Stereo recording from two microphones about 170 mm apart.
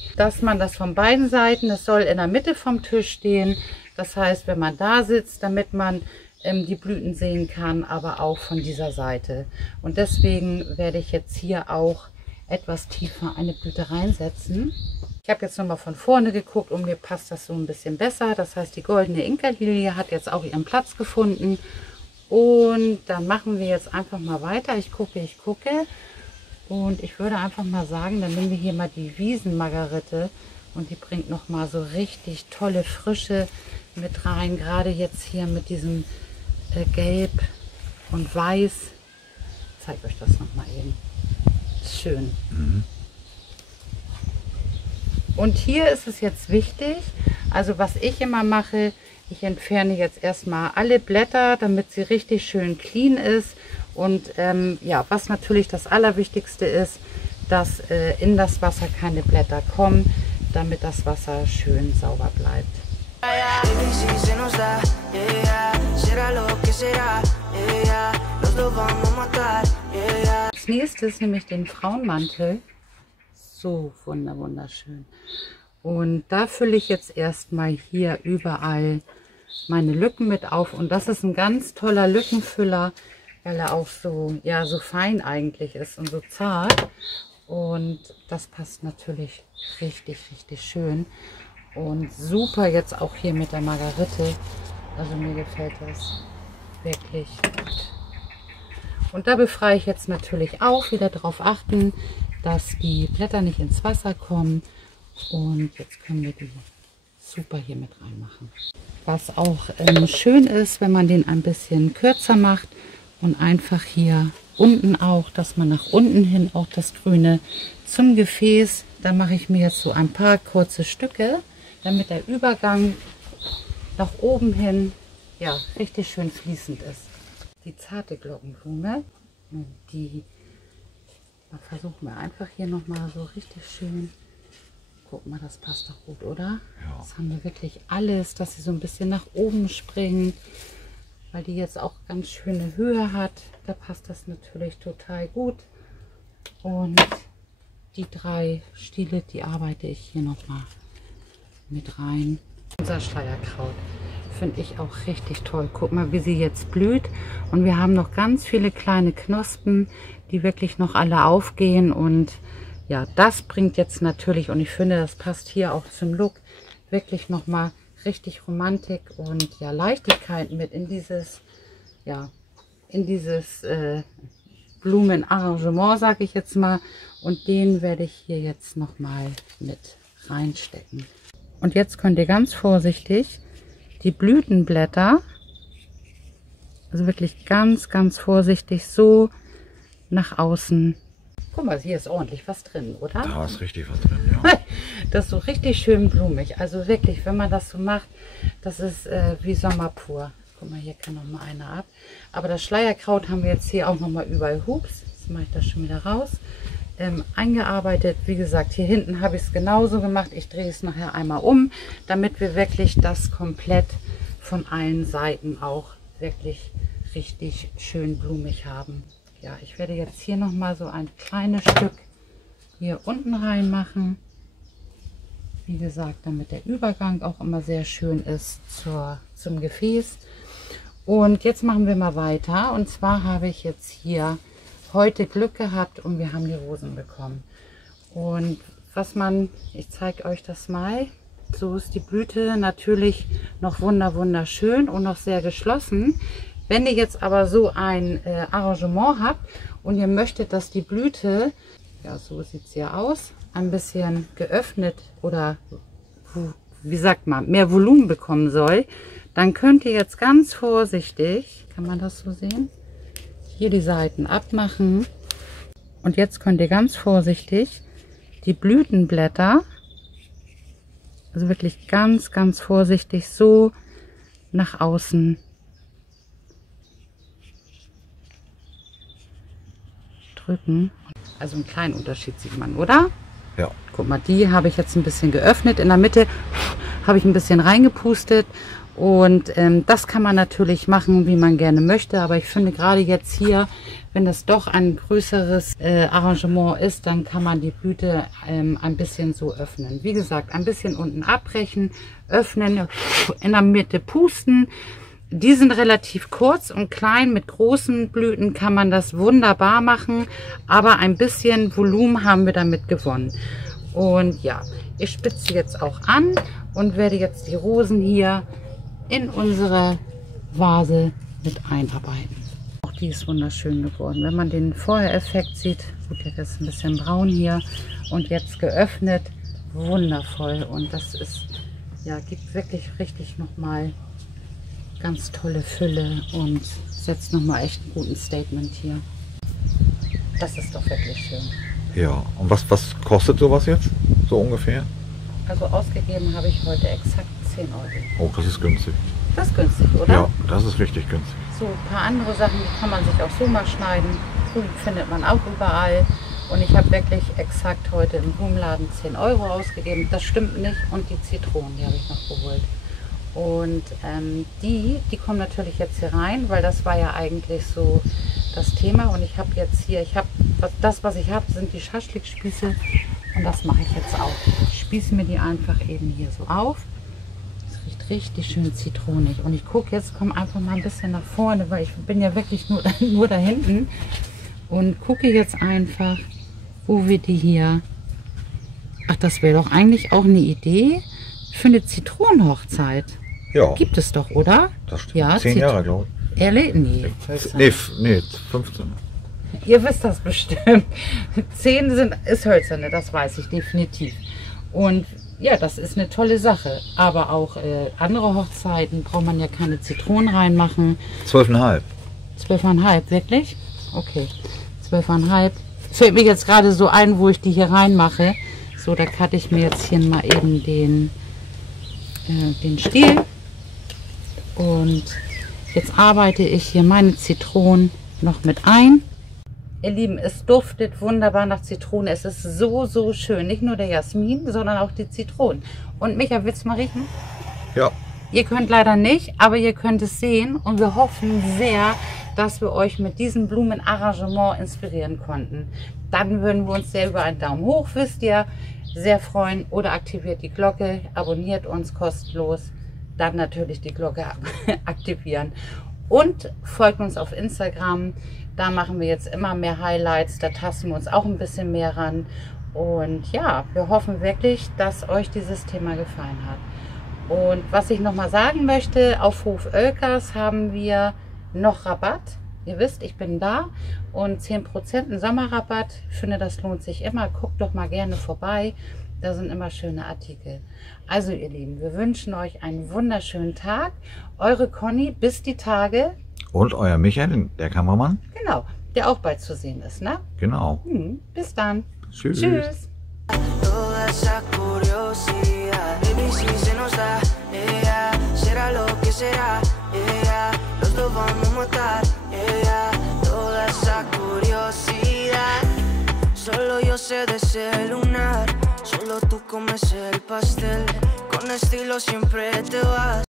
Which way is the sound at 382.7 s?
35° right (ahead or behind).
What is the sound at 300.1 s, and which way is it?
A woman's voice, 15° left (ahead or behind).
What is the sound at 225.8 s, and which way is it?
Speech, 20° left (ahead or behind).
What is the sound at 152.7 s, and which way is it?
Speech, centre (ahead or behind).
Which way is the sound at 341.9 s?
5° left (ahead or behind).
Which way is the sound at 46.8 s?
5° left (ahead or behind).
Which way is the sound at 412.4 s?
35° left (ahead or behind).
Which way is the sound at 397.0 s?
10° left (ahead or behind).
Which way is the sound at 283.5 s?
15° left (ahead or behind).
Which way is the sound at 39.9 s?
10° right (ahead or behind).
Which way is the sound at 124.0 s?
5° left (ahead or behind).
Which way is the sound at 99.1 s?
5° right (ahead or behind).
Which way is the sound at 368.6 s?
Centre (ahead or behind).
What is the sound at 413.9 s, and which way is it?
Speech, 25° left (ahead or behind).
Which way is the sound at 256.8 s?
15° left (ahead or behind).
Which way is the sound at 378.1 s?
30° left (ahead or behind).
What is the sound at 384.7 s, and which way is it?
Speech, 60° right (ahead or behind).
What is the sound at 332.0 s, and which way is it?
Speech, 15° left (ahead or behind).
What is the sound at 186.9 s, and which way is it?
Speech, 10° left (ahead or behind).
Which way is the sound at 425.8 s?
35° left (ahead or behind).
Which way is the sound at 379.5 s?
20° left (ahead or behind).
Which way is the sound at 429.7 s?
5° left (ahead or behind).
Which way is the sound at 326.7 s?
10° left (ahead or behind).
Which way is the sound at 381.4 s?
15° right (ahead or behind).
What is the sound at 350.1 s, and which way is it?
Speech, centre (ahead or behind).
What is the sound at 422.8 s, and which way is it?
Speech, 45° left (ahead or behind).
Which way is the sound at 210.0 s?
20° left (ahead or behind).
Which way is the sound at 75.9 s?
15° left (ahead or behind).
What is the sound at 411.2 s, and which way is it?
Speech, 5° left (ahead or behind).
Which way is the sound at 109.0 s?
45° right (ahead or behind).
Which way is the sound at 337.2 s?
40° left (ahead or behind).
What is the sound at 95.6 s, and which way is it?
Speech, 15° left (ahead or behind).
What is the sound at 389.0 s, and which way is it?
Speech, 70° right (ahead or behind).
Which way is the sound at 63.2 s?
Centre (ahead or behind).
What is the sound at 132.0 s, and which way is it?
Speech, 15° left (ahead or behind).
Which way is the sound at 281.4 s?
5° right (ahead or behind).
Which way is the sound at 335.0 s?
25° left (ahead or behind).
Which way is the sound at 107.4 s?
35° right (ahead or behind).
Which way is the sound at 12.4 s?
15° left (ahead or behind).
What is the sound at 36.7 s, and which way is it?
Speech, centre (ahead or behind).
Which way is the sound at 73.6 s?
25° left (ahead or behind).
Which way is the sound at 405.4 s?
35° left (ahead or behind).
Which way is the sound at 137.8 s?
40° left (ahead or behind).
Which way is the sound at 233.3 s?
20° left (ahead or behind).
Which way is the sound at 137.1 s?
25° left (ahead or behind).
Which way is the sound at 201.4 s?
Centre (ahead or behind).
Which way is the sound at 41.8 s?
Centre (ahead or behind).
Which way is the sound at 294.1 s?
45° left (ahead or behind).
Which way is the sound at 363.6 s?
Centre (ahead or behind).